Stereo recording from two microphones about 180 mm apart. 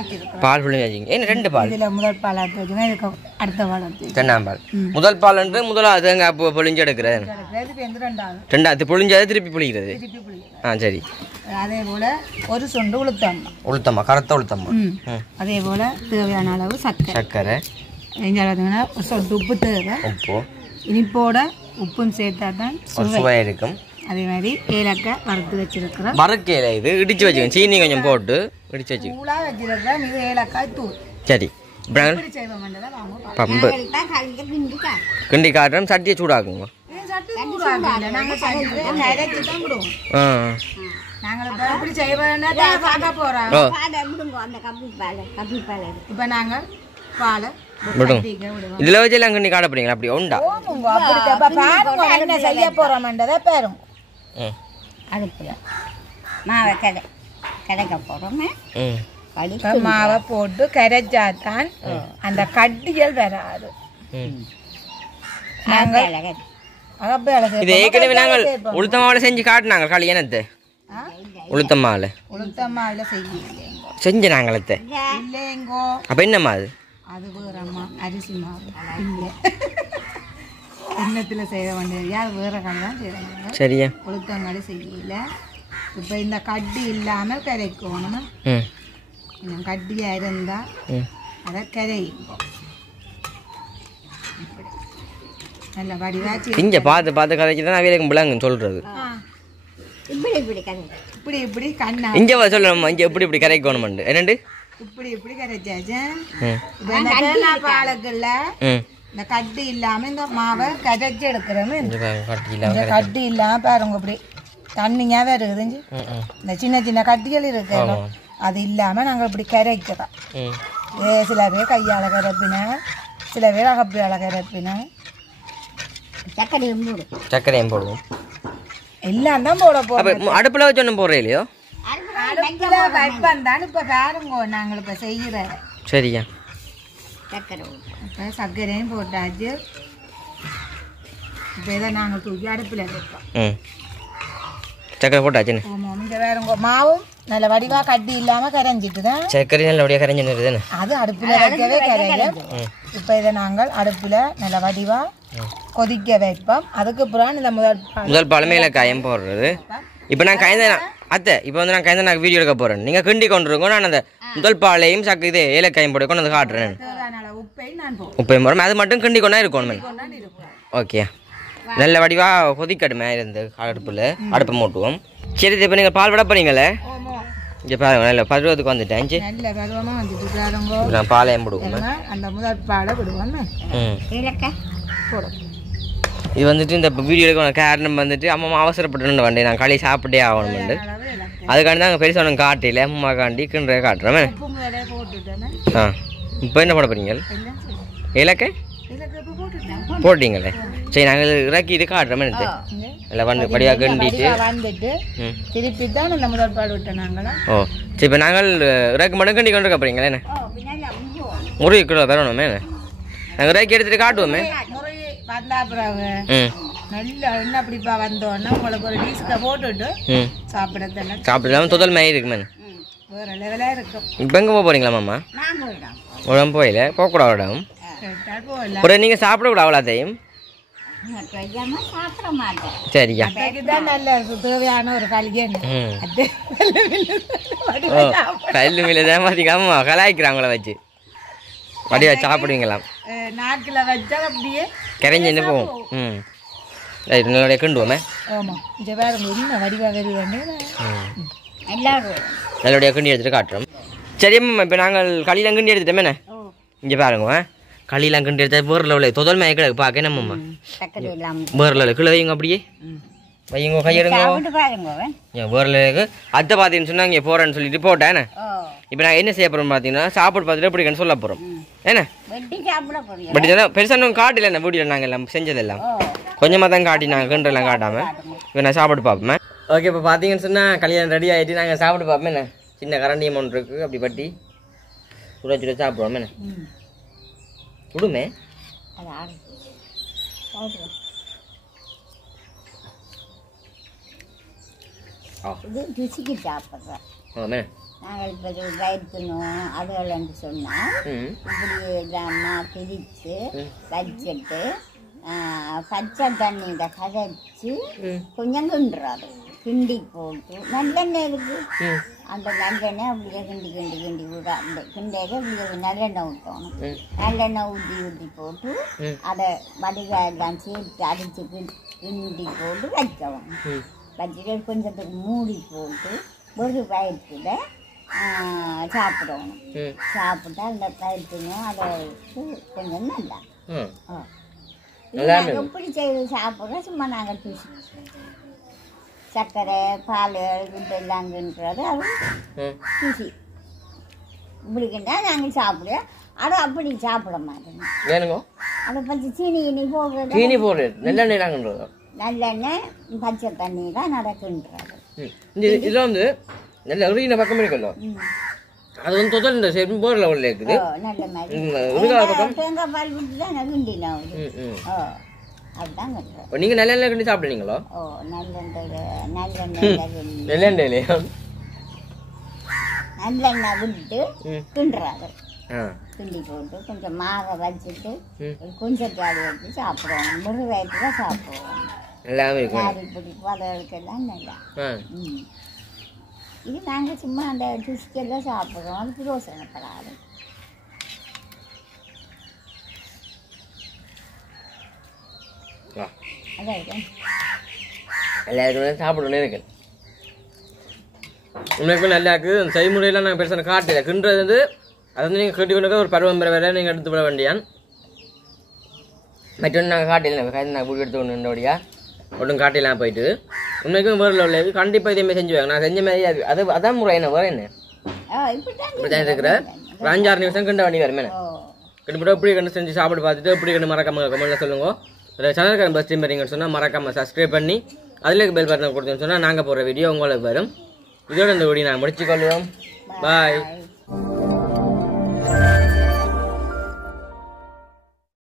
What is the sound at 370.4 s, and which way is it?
Speech, centre (ahead or behind).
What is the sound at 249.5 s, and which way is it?
Fowl, 30° right (ahead or behind).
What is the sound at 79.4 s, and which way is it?
Speech, 5° right (ahead or behind).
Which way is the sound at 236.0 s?
25° right (ahead or behind).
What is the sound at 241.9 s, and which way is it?
Speech, 5° left (ahead or behind).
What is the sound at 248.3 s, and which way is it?
Fowl, 30° right (ahead or behind).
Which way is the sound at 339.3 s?
15° left (ahead or behind).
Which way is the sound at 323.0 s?
15° left (ahead or behind).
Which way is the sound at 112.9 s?
25° right (ahead or behind).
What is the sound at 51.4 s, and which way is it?
A woman's voice, 15° right (ahead or behind).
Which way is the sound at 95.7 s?
5° right (ahead or behind).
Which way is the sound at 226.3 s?
5° left (ahead or behind).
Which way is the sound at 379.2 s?
15° left (ahead or behind).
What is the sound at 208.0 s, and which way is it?
Speech, 10° left (ahead or behind).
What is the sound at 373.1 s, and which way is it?
Speech, 15° left (ahead or behind).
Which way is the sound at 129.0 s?
Centre (ahead or behind).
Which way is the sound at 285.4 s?
5° right (ahead or behind).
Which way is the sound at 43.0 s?
Centre (ahead or behind).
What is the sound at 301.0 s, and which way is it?
Speech, centre (ahead or behind).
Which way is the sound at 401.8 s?
5° right (ahead or behind).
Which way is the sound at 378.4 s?
5° right (ahead or behind).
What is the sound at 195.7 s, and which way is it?
Speech, centre (ahead or behind).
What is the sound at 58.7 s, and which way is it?
Speech, 5° left (ahead or behind).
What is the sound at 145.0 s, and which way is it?
A man's voice, centre (ahead or behind).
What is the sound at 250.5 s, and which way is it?
Speech, 10° left (ahead or behind).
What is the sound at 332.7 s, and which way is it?
A woman's voice, 15° left (ahead or behind).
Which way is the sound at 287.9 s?
5° right (ahead or behind).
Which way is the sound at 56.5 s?
50° left (ahead or behind).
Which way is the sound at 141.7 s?
10° right (ahead or behind).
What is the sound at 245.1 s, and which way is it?
Speech, 5° left (ahead or behind).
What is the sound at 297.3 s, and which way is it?
Speech, 5° right (ahead or behind).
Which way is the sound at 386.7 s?
15° left (ahead or behind).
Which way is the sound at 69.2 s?
5° left (ahead or behind).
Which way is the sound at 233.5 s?
10° right (ahead or behind).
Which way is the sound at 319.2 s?
15° left (ahead or behind).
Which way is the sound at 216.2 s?
5° left (ahead or behind).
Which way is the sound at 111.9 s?
Centre (ahead or behind).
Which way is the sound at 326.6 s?
15° left (ahead or behind).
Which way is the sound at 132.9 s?
Centre (ahead or behind).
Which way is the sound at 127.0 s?
5° left (ahead or behind).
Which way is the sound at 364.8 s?
10° left (ahead or behind).